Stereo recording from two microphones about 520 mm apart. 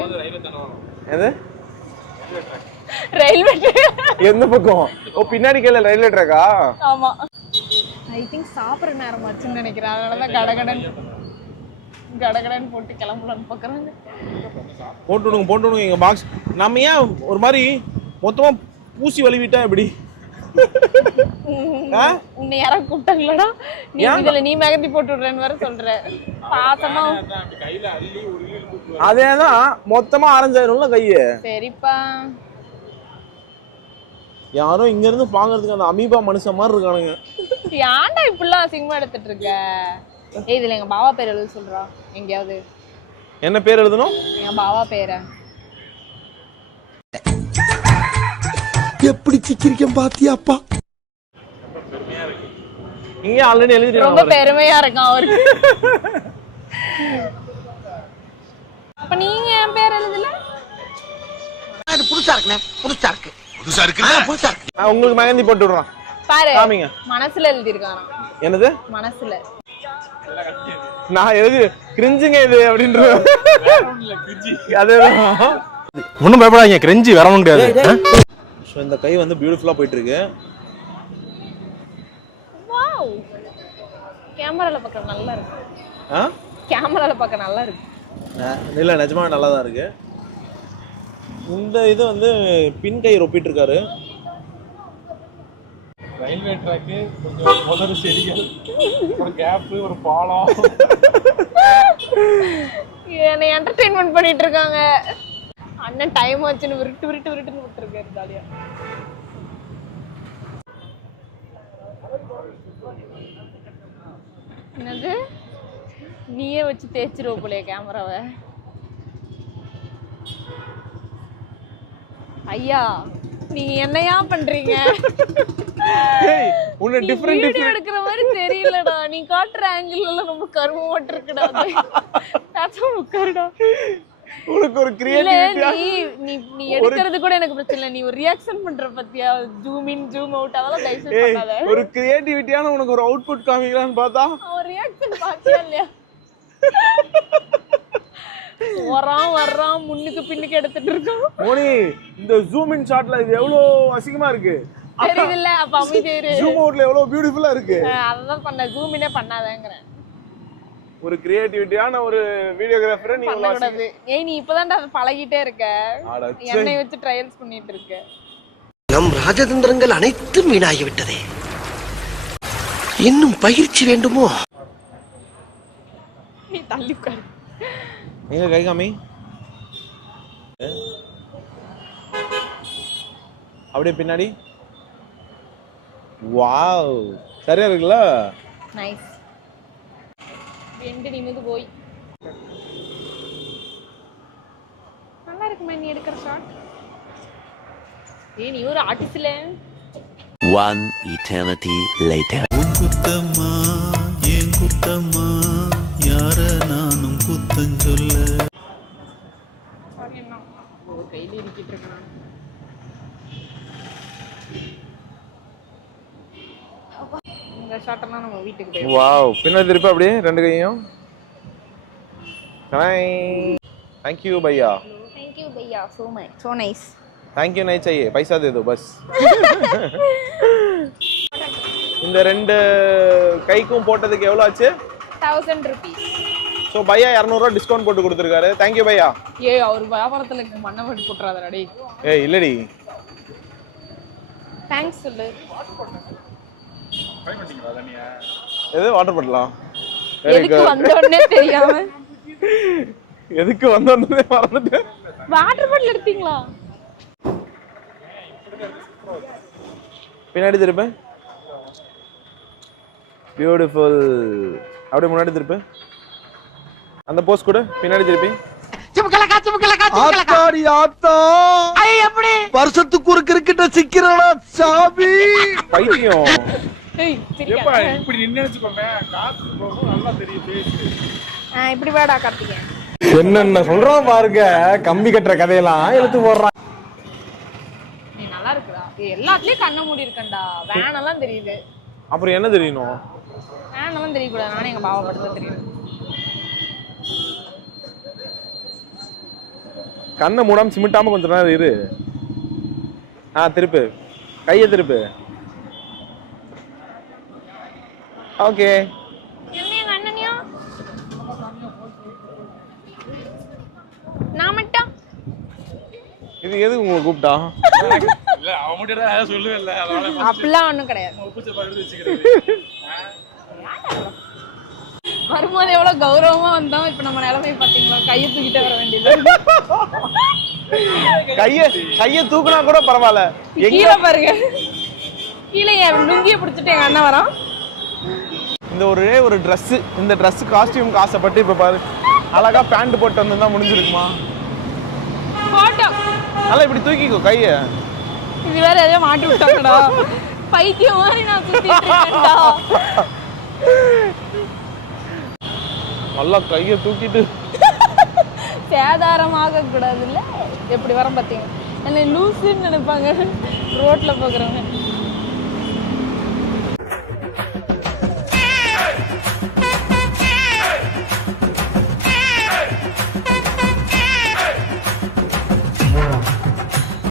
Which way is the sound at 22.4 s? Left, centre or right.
Left.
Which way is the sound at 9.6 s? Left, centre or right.
Left.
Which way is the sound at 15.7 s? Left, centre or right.
Right.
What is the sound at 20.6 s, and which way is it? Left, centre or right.
A man's voice, right.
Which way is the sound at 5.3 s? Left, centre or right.
Right.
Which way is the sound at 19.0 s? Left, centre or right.
Right.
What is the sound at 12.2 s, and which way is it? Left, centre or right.
Speech, left.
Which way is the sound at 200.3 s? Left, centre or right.
Centre.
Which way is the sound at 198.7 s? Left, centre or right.
Left.